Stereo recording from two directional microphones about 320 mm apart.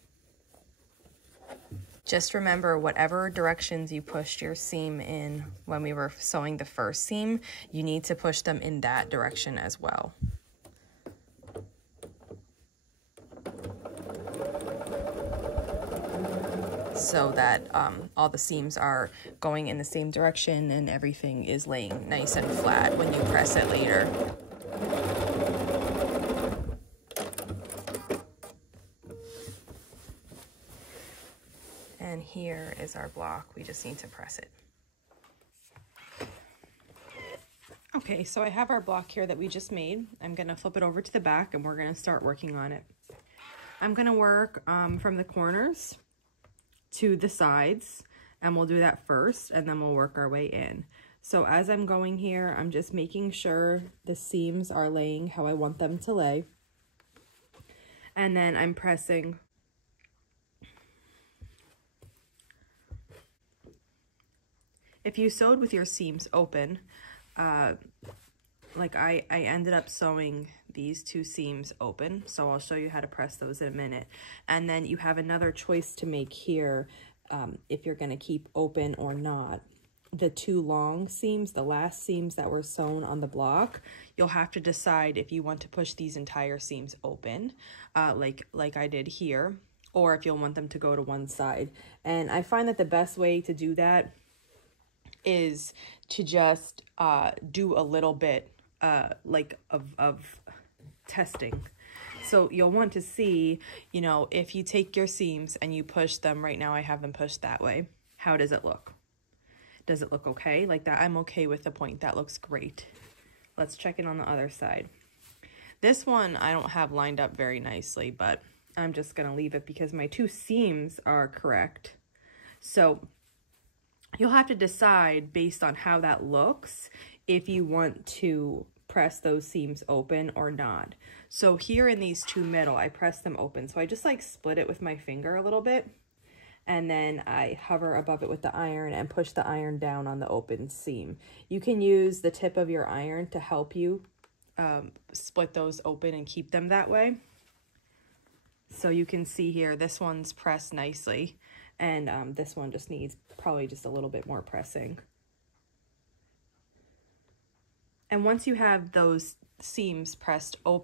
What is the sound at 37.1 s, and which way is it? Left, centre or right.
Dog, centre.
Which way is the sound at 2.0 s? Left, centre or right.
Centre.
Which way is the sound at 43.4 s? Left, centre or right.
Centre.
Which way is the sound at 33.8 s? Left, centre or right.
Centre.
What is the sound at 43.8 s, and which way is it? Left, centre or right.
Speech, right.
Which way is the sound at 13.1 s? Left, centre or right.
Centre.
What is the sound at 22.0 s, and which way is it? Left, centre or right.
A woman's voice, centre.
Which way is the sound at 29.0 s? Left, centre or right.
Centre.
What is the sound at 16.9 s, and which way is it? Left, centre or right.
A woman's voice, centre.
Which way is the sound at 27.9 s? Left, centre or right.
Centre.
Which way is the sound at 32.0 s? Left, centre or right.
Centre.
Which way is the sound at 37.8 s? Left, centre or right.
Right.